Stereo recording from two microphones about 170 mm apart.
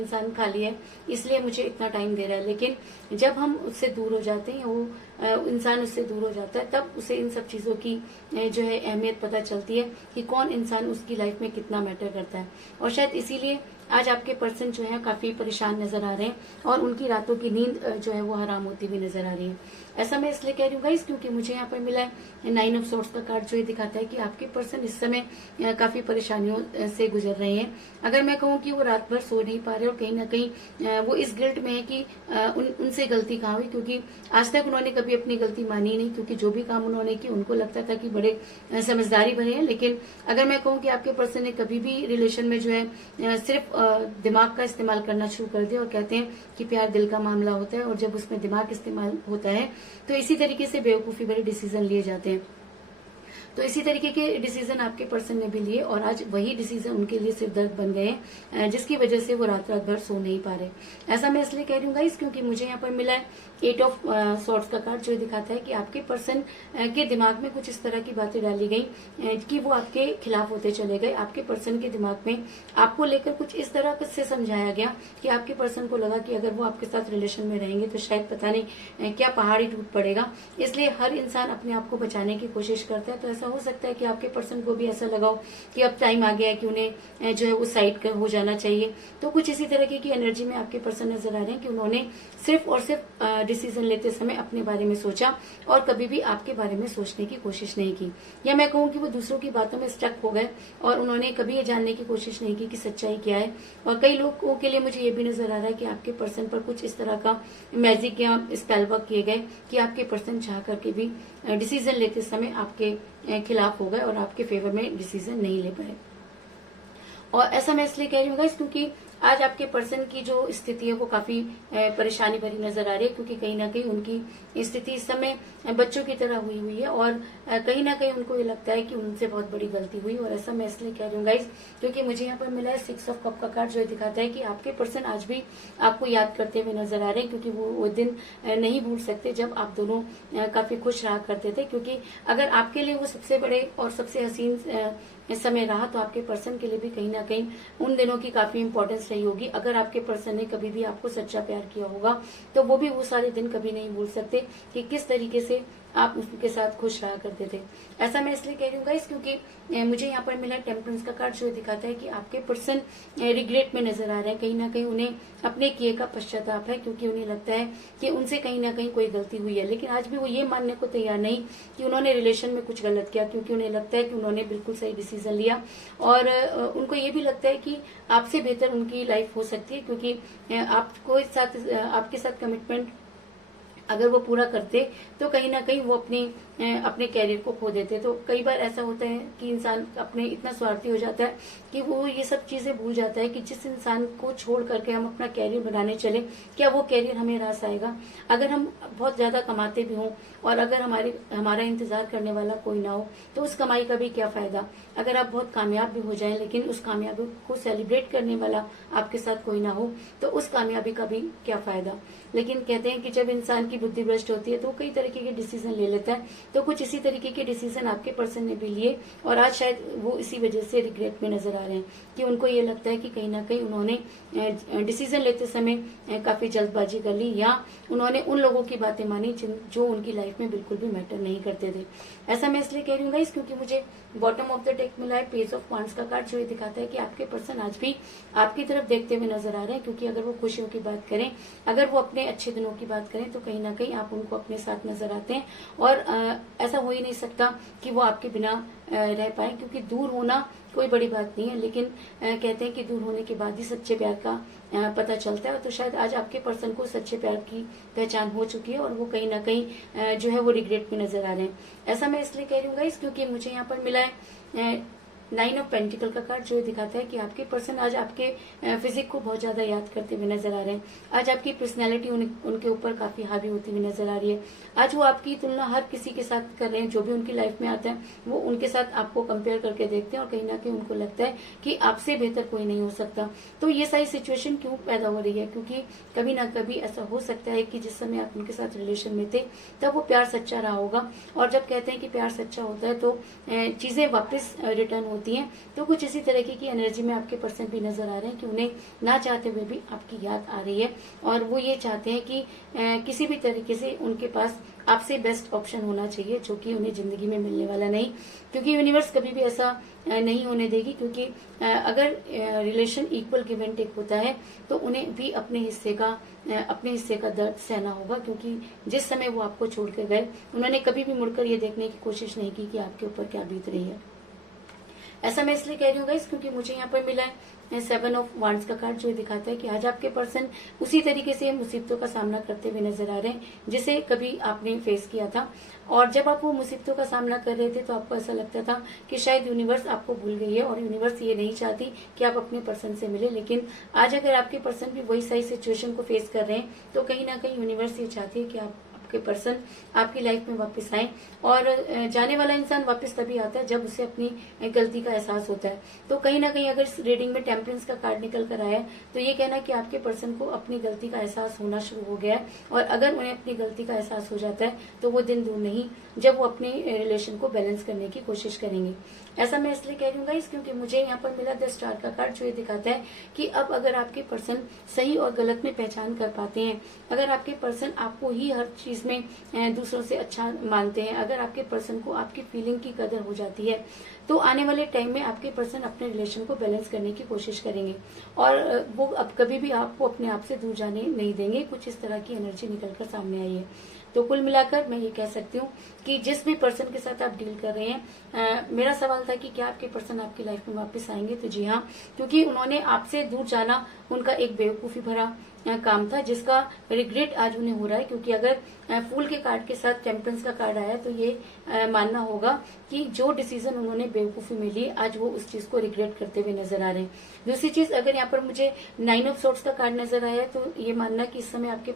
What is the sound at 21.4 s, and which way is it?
A woman's voice, 45° right (ahead or behind).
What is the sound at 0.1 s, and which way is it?
A woman's voice, 45° right (ahead or behind).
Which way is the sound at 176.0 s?
45° right (ahead or behind).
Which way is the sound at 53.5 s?
60° right (ahead or behind).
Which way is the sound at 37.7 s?
55° right (ahead or behind).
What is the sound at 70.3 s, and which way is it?
A woman's voice, 45° right (ahead or behind).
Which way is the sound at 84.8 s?
50° right (ahead or behind).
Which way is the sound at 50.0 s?
55° right (ahead or behind).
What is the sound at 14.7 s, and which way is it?
A woman's voice, 35° right (ahead or behind).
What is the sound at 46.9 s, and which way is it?
A woman's voice, 55° right (ahead or behind).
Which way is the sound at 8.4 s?
40° right (ahead or behind).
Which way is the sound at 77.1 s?
45° right (ahead or behind).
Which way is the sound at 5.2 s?
45° right (ahead or behind).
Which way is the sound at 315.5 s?
45° right (ahead or behind).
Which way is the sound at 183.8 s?
45° right (ahead or behind).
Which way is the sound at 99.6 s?
45° right (ahead or behind).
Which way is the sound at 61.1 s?
55° right (ahead or behind).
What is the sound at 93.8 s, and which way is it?
A woman's voice, 45° right (ahead or behind).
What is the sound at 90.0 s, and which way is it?
A woman's voice, 45° right (ahead or behind).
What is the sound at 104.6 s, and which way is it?
A woman's voice, 45° right (ahead or behind).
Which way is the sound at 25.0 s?
55° right (ahead or behind).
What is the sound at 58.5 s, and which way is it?
A woman's voice, 55° right (ahead or behind).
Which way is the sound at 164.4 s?
40° right (ahead or behind).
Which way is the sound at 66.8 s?
50° right (ahead or behind).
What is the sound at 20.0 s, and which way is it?
A woman's voice, 40° right (ahead or behind).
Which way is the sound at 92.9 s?
50° right (ahead or behind).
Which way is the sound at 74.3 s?
45° right (ahead or behind).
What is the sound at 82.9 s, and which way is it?
Speech, 35° right (ahead or behind).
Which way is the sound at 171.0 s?
35° right (ahead or behind).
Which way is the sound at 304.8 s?
40° right (ahead or behind).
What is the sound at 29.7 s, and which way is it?
A woman's voice, 55° right (ahead or behind).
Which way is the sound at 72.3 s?
50° right (ahead or behind).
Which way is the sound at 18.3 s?
35° right (ahead or behind).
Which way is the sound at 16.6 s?
20° right (ahead or behind).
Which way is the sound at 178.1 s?
40° right (ahead or behind).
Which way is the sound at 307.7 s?
40° right (ahead or behind).